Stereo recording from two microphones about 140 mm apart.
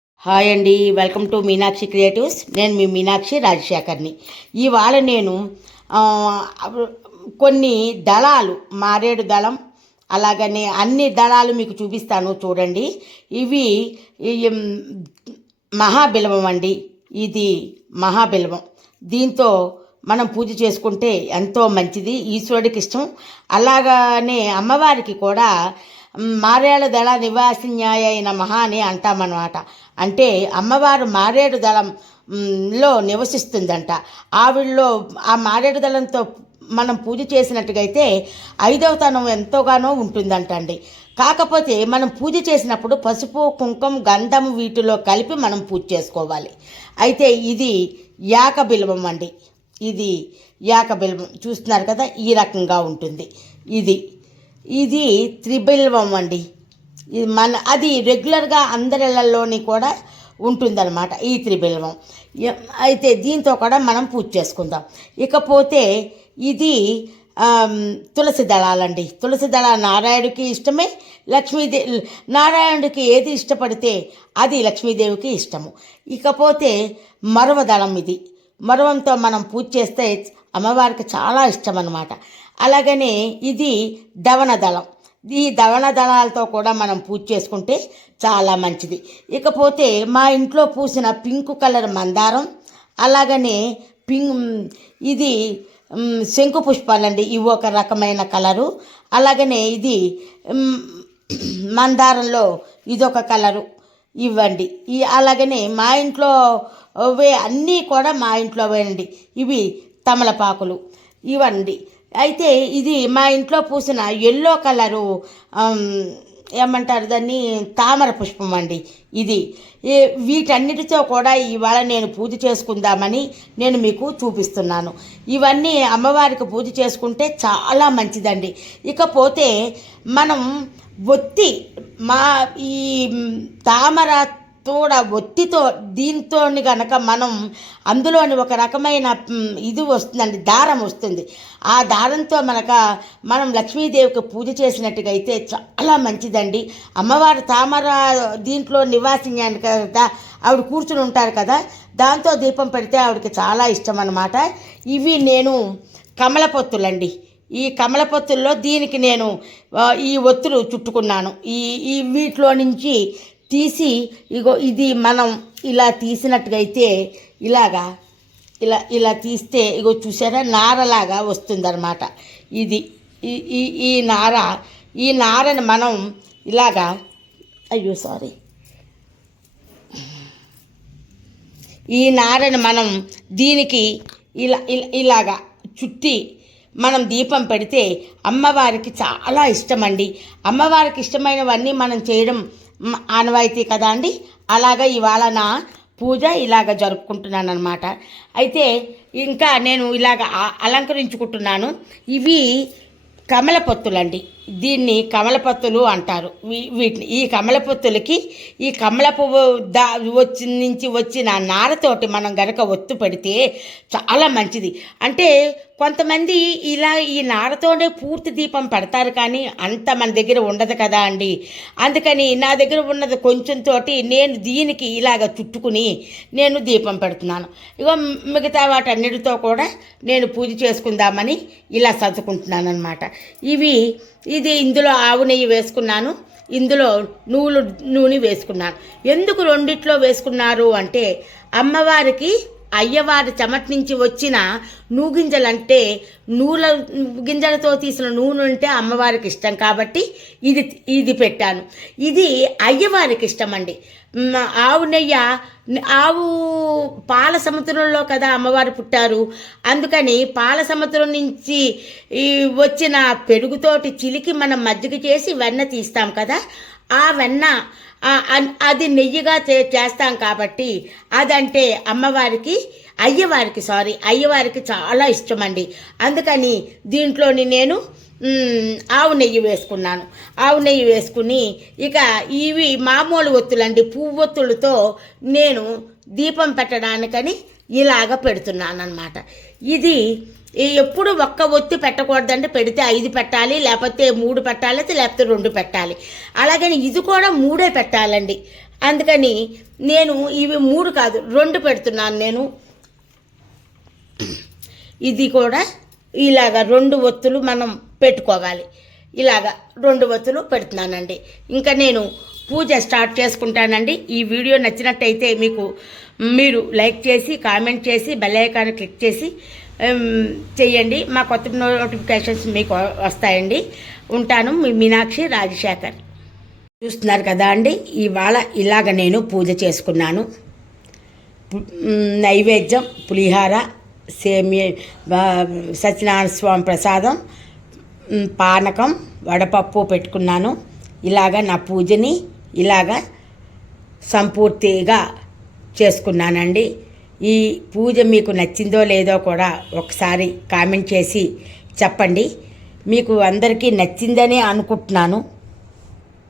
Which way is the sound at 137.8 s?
35° right (ahead or behind).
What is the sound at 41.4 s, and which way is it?
A woman's voice, 30° right (ahead or behind).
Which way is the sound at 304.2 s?
20° right (ahead or behind).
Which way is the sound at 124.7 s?
25° right (ahead or behind).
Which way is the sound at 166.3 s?
5° right (ahead or behind).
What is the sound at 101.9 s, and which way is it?
A woman's voice, 30° right (ahead or behind).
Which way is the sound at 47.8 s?
30° right (ahead or behind).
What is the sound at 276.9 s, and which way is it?
A woman's voice, 5° right (ahead or behind).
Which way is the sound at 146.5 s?
35° right (ahead or behind).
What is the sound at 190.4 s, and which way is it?
A woman's voice, 5° right (ahead or behind).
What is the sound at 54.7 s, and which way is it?
Speech, 30° right (ahead or behind).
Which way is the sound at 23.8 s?
Centre (ahead or behind).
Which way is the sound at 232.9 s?
10° right (ahead or behind).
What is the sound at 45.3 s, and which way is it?
A woman's voice, 35° right (ahead or behind).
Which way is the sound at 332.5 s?
Centre (ahead or behind).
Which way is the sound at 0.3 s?
Centre (ahead or behind).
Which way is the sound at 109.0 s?
30° right (ahead or behind).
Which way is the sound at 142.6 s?
35° right (ahead or behind).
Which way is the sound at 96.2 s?
35° right (ahead or behind).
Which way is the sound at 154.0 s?
15° left (ahead or behind).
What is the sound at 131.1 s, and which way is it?
A woman's voice, 45° right (ahead or behind).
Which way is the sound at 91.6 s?
35° right (ahead or behind).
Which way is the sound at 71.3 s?
40° right (ahead or behind).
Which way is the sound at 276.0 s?
20° right (ahead or behind).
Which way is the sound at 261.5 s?
5° right (ahead or behind).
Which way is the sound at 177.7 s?
35° right (ahead or behind).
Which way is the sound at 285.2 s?
15° right (ahead or behind).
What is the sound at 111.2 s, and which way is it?
A woman's voice, 50° right (ahead or behind).